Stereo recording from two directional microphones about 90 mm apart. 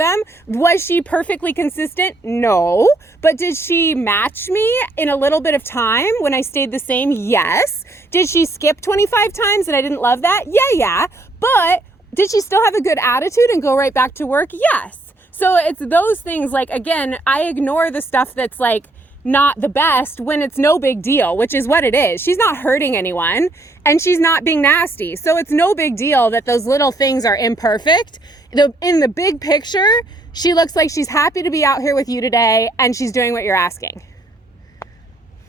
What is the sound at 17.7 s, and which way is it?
Speech, 25° left (ahead or behind).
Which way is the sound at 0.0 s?
30° left (ahead or behind).